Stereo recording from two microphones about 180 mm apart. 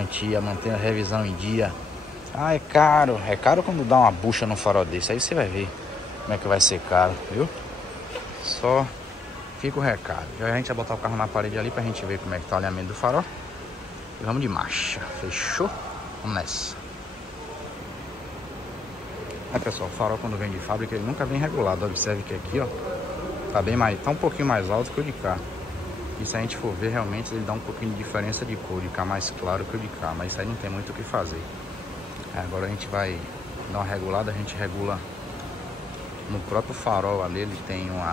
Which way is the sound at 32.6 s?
5° right (ahead or behind).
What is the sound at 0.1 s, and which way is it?
Speech, 5° right (ahead or behind).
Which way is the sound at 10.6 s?
15° right (ahead or behind).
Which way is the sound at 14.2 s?
5° right (ahead or behind).